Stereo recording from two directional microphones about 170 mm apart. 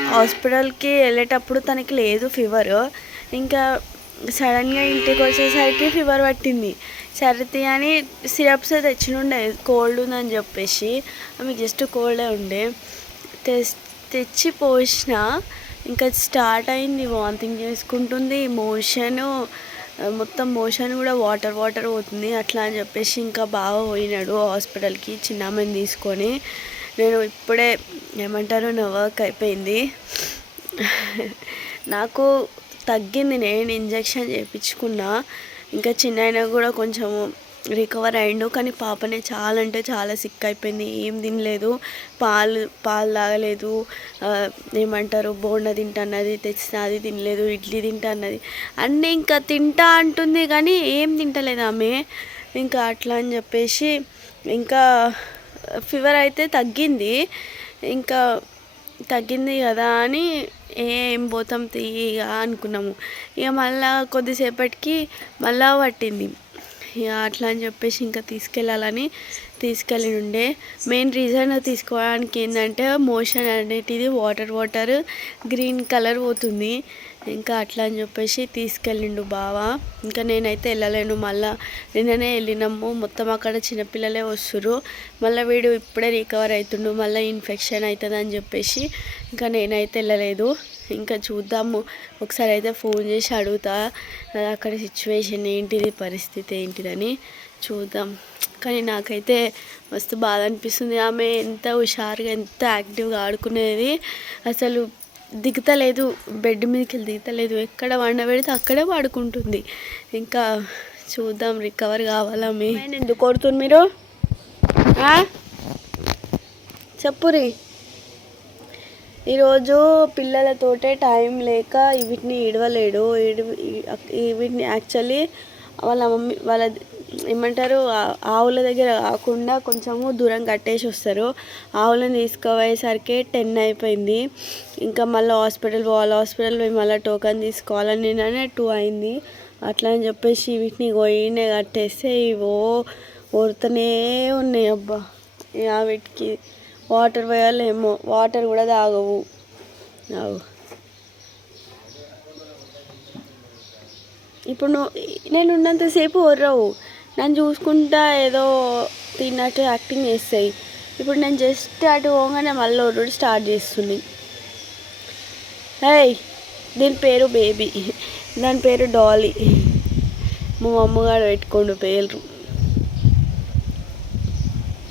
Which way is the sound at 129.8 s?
25° left (ahead or behind).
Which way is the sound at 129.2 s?
15° left (ahead or behind).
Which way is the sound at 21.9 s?
5° left (ahead or behind).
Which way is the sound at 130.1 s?
Centre (ahead or behind).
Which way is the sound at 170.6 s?
10° right (ahead or behind).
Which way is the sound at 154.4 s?
15° right (ahead or behind).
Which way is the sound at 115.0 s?
Centre (ahead or behind).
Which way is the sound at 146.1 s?
10° right (ahead or behind).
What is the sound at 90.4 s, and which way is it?
Speech, 10° left (ahead or behind).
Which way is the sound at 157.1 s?
Centre (ahead or behind).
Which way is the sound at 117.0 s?
15° right (ahead or behind).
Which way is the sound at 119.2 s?
15° right (ahead or behind).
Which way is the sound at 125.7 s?
Centre (ahead or behind).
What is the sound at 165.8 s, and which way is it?
Speech, 10° right (ahead or behind).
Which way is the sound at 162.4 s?
Centre (ahead or behind).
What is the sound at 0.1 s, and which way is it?
Speech, centre (ahead or behind).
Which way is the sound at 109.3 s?
Centre (ahead or behind).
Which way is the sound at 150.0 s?
15° right (ahead or behind).